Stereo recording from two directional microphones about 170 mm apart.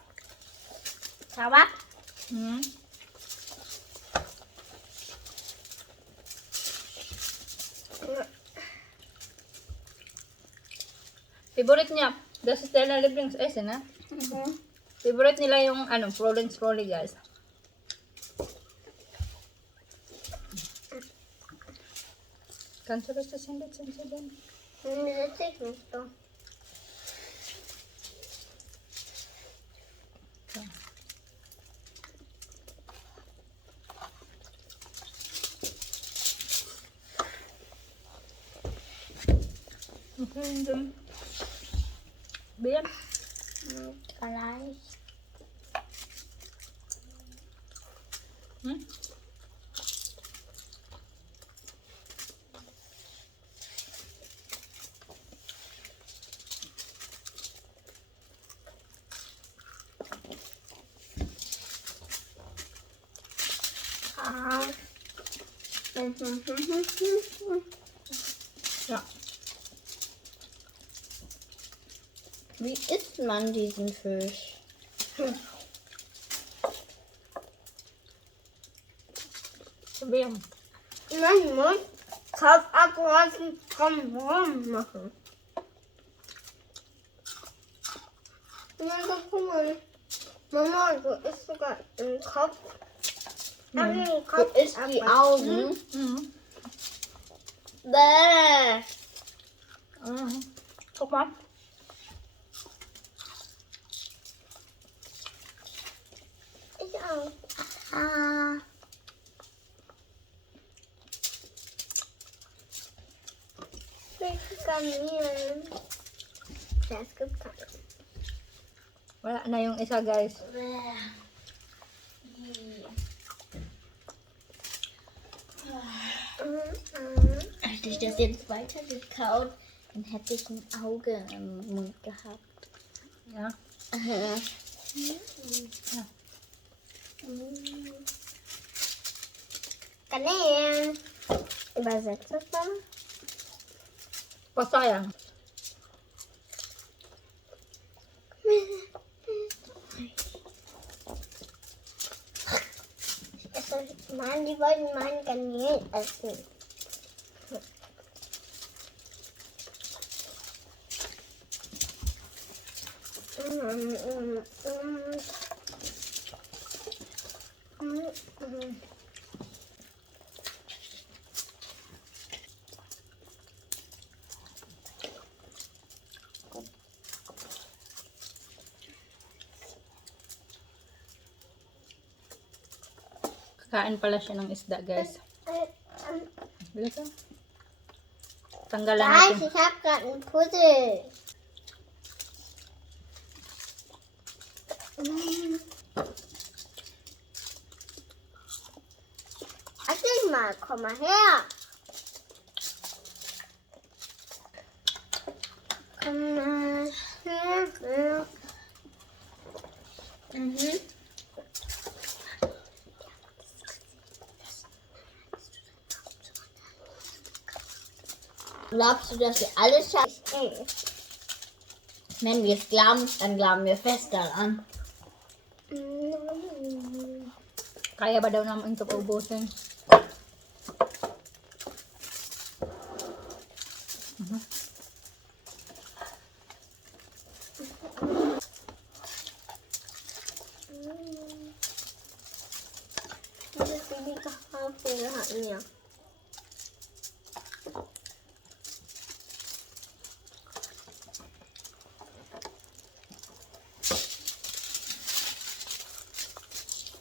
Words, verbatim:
Sao bác? Ừ. Favorite-nya, the Stella Librings S, na? Mm-hmm. Favorite nila yung ano, Frozen Strolly, guys. Kan sa basta sandit sa dan? Hindi na check nito. Okay, Biar kalai. Hmm? Ah. Ja. Wie isst man diesen Fisch? Hm. Probieren. Mein Mund kann abreißen, kann warm machen. Ja, guck mal. Mama, du isst sogar den Kopf. Mhm. Den Kopf du isst die Augen. Mhm. Bäh. Mhm. Guck mal. Ah. Ich Kamil. Das gibt keinen. Wala na yung isa, guys. Hätte ich das jetzt weiter gekaut, dann hätte ich ein Auge im Mund gehabt. Ja. Ja. Kanin. Übersetzt das mal. Was sayang? Mann, die wollten meinen Garnelen essen. Mm, mm, mm. Mm, mm. Kain pala siya ng isda, guys. Bilis ah. Tanggalan natin. Guys, ich hab grad ein Puzzle. Mm. Erzähl mal, komm mal her. Komm mal her. Mhm. Glaubst du, dass wir alles schaffen? Wenn wir es glauben, dann glauben wir fest daran. Kaya ba daw naman ito paubusin? Uh-huh. Das ist die Kaffee hatten ja.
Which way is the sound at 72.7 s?
30° left (ahead or behind).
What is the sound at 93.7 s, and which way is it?
Speech, 10° right (ahead or behind).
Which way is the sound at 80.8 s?
15° right (ahead or behind).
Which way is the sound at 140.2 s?
10° right (ahead or behind).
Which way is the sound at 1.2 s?
15° right (ahead or behind).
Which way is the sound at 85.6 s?
Centre (ahead or behind).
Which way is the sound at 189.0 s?
20° right (ahead or behind).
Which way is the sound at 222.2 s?
30° left (ahead or behind).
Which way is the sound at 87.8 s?
5° left (ahead or behind).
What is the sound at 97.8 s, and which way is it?
A child's voice, 25° left (ahead or behind).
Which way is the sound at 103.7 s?
30° left (ahead or behind).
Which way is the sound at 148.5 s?
20° right (ahead or behind).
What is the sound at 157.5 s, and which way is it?
Speech, 20° right (ahead or behind).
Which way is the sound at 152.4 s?
20° right (ahead or behind).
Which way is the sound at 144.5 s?
Centre (ahead or behind).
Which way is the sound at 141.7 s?
15° right (ahead or behind).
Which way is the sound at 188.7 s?
Centre (ahead or behind).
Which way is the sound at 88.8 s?
25° right (ahead or behind).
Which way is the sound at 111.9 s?
10° right (ahead or behind).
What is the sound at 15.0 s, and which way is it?
A woman's voice, 5° left (ahead or behind).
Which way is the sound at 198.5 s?
5° left (ahead or behind).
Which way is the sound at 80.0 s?
Centre (ahead or behind).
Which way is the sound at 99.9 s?
5° left (ahead or behind).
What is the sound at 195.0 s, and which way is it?
Speech, centre (ahead or behind).